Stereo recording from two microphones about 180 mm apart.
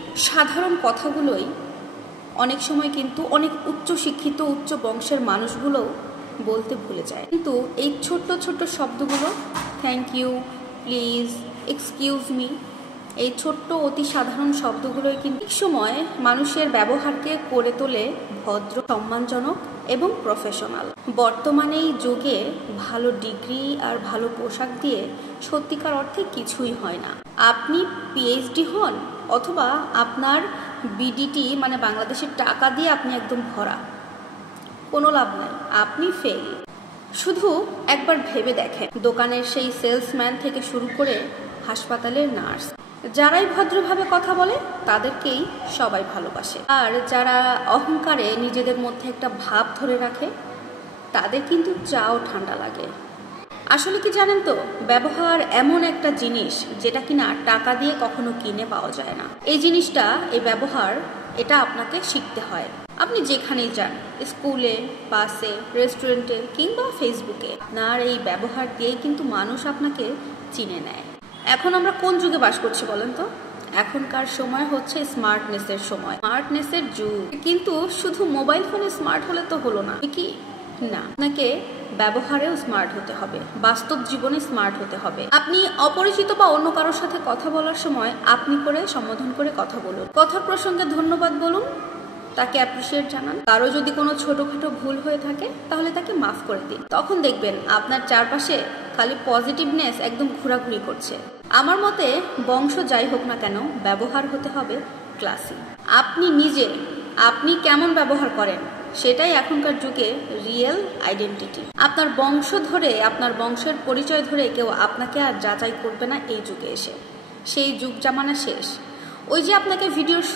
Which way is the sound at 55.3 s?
20° left (ahead or behind).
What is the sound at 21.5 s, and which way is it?
A woman's voice, 20° left (ahead or behind).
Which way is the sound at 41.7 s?
20° left (ahead or behind).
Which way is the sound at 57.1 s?
20° left (ahead or behind).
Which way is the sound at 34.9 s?
20° left (ahead or behind).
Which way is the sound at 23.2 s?
60° left (ahead or behind).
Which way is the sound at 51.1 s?
20° left (ahead or behind).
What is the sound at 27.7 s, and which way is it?
A woman's voice, 65° left (ahead or behind).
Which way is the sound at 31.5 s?
25° left (ahead or behind).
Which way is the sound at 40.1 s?
20° left (ahead or behind).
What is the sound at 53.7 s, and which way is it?
A woman's voice, 20° left (ahead or behind).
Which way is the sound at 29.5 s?
20° left (ahead or behind).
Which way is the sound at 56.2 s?
65° left (ahead or behind).